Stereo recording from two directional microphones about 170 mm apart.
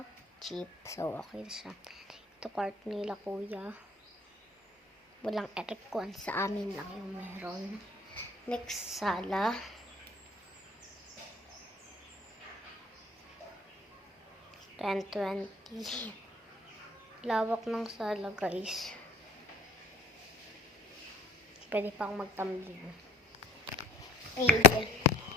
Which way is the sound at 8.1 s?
5° left (ahead or behind).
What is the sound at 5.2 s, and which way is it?
Speech, centre (ahead or behind).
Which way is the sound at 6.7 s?
10° right (ahead or behind).